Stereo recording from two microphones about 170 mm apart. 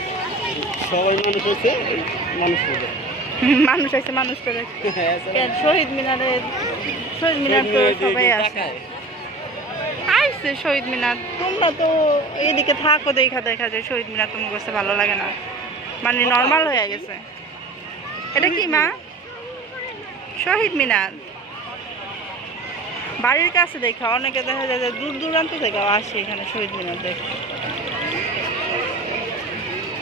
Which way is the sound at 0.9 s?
45° left (ahead or behind).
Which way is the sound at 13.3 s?
15° left (ahead or behind).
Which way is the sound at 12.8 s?
35° left (ahead or behind).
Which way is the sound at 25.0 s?
40° left (ahead or behind).